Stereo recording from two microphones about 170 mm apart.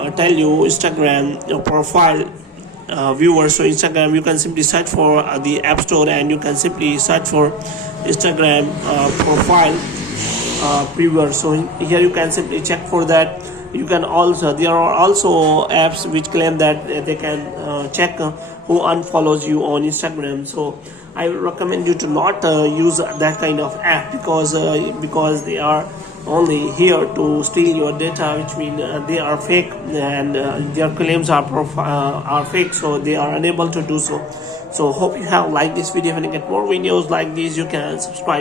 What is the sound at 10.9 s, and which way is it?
Speech, 15° right (ahead or behind).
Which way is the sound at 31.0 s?
Centre (ahead or behind).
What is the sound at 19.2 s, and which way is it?
Speech, 10° right (ahead or behind).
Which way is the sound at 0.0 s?
30° right (ahead or behind).